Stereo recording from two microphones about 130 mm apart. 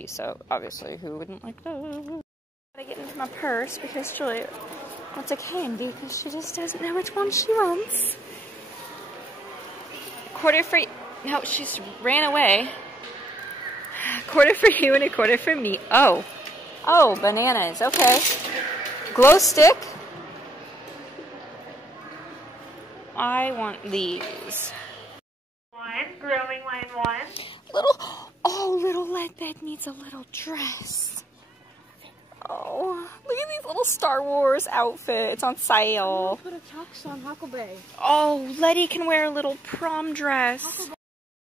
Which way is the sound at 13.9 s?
15° left (ahead or behind).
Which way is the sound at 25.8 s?
Centre (ahead or behind).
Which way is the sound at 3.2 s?
15° left (ahead or behind).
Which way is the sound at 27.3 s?
45° left (ahead or behind).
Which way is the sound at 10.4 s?
20° left (ahead or behind).